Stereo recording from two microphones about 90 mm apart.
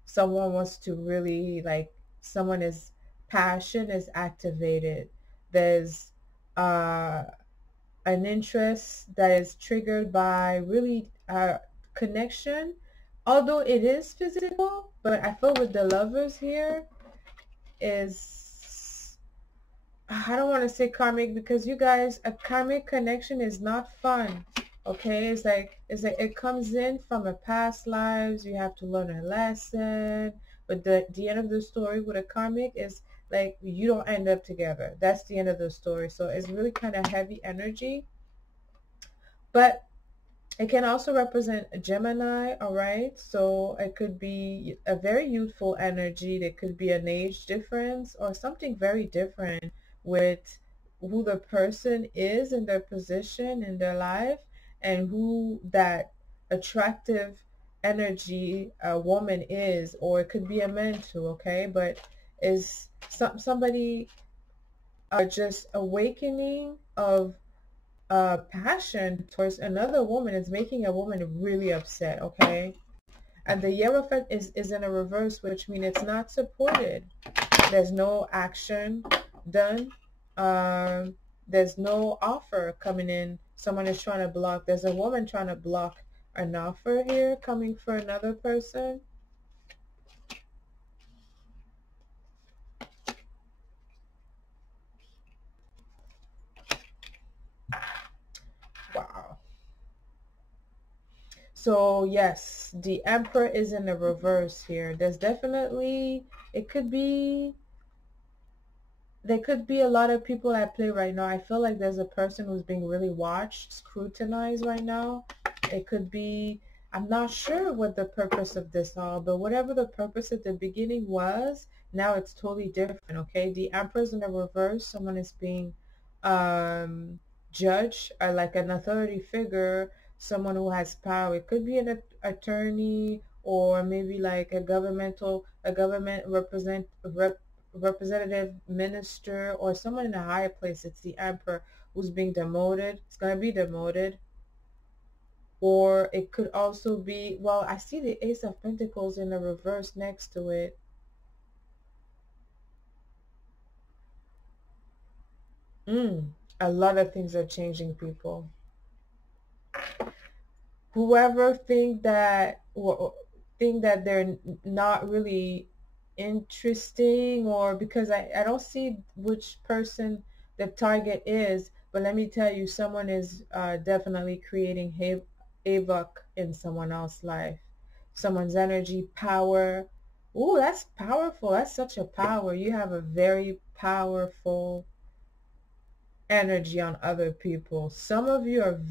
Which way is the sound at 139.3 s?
Centre (ahead or behind).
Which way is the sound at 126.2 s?
30° right (ahead or behind).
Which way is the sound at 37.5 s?
20° right (ahead or behind).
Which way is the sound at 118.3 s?
25° right (ahead or behind).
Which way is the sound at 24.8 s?
25° right (ahead or behind).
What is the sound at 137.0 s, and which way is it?
Speech, centre (ahead or behind).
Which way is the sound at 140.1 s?
40° right (ahead or behind).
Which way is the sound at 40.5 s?
25° right (ahead or behind).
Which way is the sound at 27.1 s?
5° right (ahead or behind).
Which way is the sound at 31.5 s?
25° right (ahead or behind).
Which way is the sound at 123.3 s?
20° right (ahead or behind).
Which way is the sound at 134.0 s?
25° right (ahead or behind).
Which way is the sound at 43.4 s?
Centre (ahead or behind).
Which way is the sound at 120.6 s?
25° right (ahead or behind).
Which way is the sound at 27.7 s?
25° right (ahead or behind).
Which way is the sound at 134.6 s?
Centre (ahead or behind).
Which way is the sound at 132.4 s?
30° right (ahead or behind).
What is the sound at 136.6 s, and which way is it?
Speech, 25° right (ahead or behind).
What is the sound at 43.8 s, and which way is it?
Speech, 20° right (ahead or behind).